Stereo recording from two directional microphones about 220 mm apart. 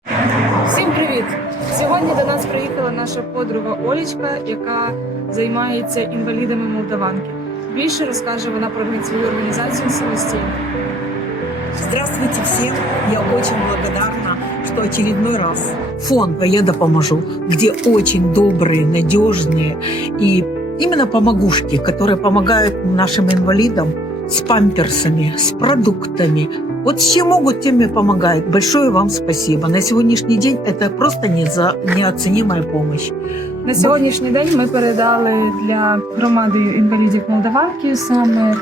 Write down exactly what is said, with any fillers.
Всім привіт! Сьогодні до нас приїхала наша подруга Олечка, яка займається інвалідами Молдаванки. Більше розкаже вона про свою организацию самостійно. Здравствуйте всем! Я очень благодарна, что очередной раз фонд «Я допоможу», где очень добрые, надежные и именно помогушки, которые помогают нашим инвалидам с памперсами, с продуктами. Вот с чем могут, тем и помогают. Большое вам спасибо. На сегодняшний день это просто неоценимая помощь. На сьогоднішній день ми передали для громади інвалідів Молдаванки саме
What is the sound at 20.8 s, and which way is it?
Speech, 20° left (ahead or behind).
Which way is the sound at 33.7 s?
15° right (ahead or behind).